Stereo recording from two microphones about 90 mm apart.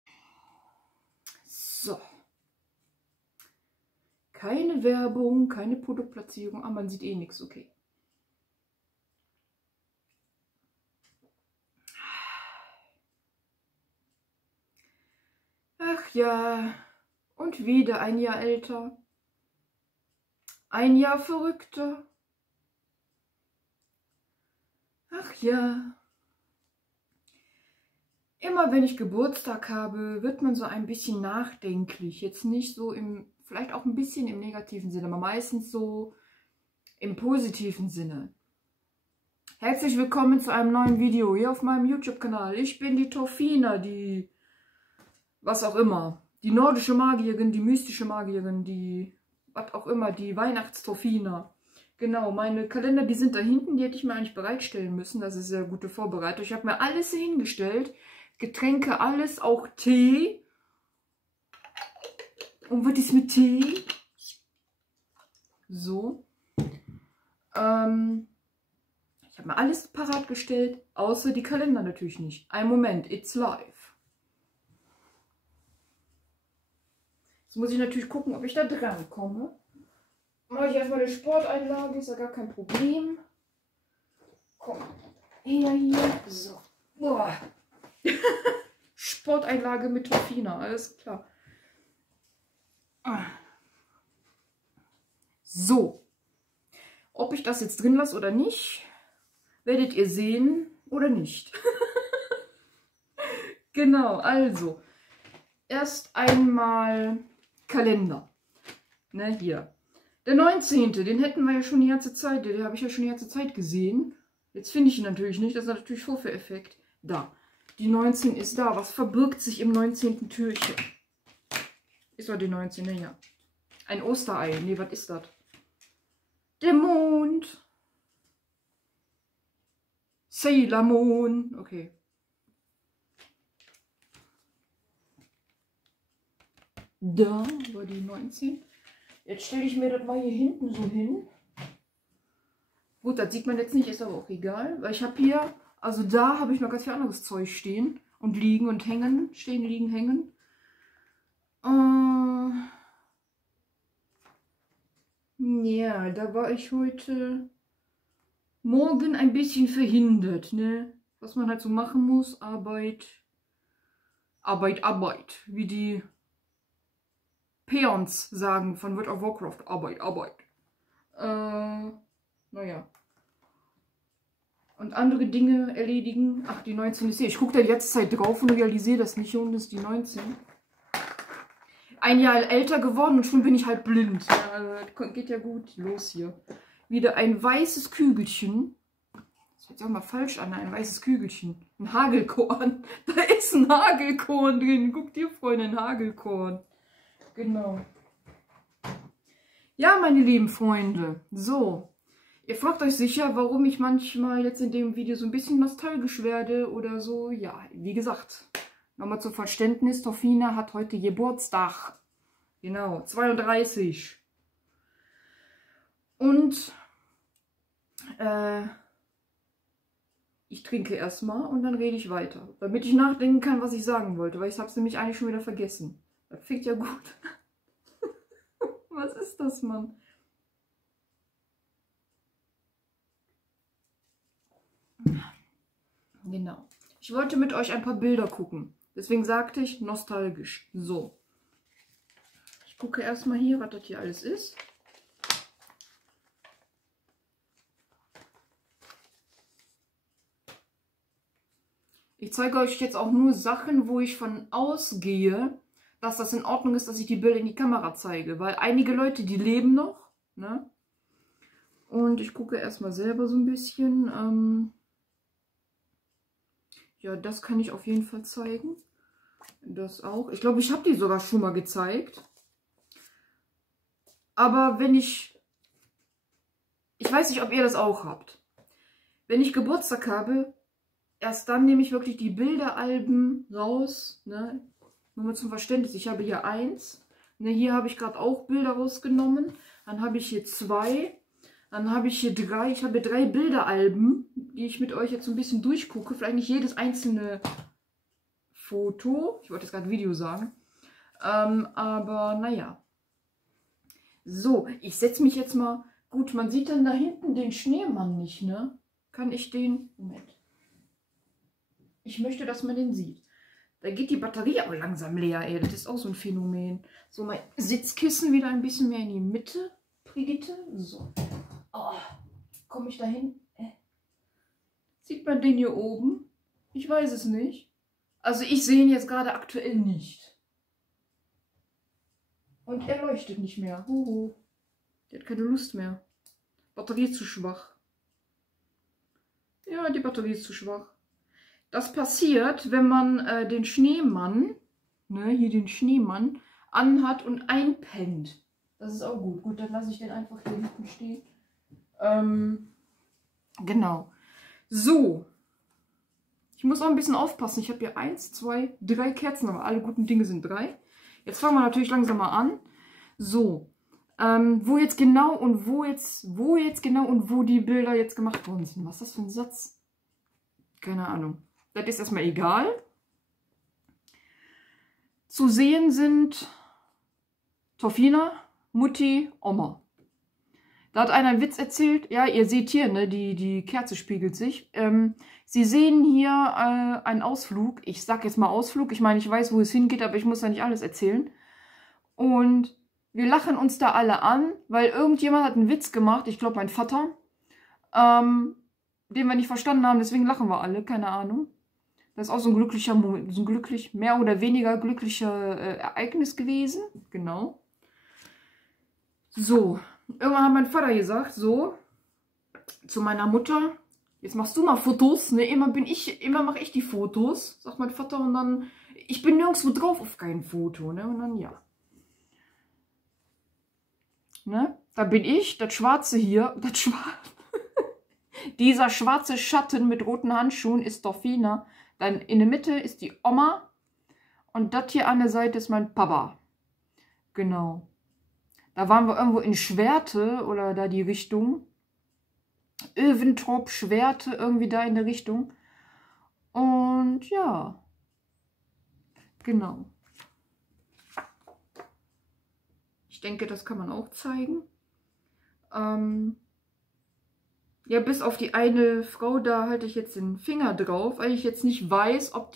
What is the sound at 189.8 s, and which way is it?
Speech, 35° right (ahead or behind).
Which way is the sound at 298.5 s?
15° right (ahead or behind).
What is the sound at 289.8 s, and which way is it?
Speech, 20° right (ahead or behind).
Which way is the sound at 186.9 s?
25° right (ahead or behind).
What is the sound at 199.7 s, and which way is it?
Speech, 25° right (ahead or behind).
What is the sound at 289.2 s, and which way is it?
Speech, centre (ahead or behind).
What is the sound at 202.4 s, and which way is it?
Speech, 20° right (ahead or behind).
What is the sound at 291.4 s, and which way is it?
Speech, 10° right (ahead or behind).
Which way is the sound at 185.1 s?
5° right (ahead or behind).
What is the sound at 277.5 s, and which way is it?
Speech, 25° right (ahead or behind).